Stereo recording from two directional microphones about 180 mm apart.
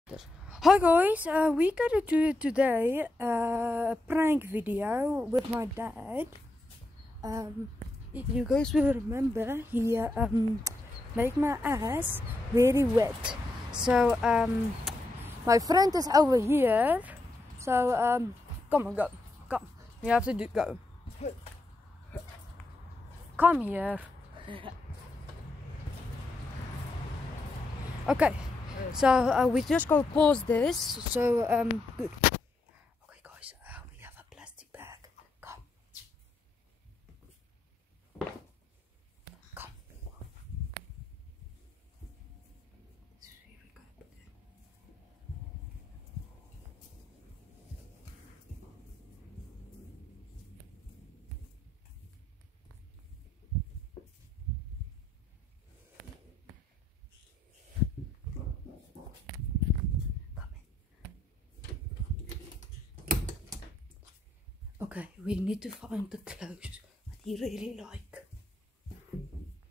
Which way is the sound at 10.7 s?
20° right (ahead or behind).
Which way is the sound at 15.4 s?
20° right (ahead or behind).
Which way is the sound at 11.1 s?
15° right (ahead or behind).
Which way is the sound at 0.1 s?
Centre (ahead or behind).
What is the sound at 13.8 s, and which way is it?
Speech, 5° right (ahead or behind).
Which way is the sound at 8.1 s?
5° right (ahead or behind).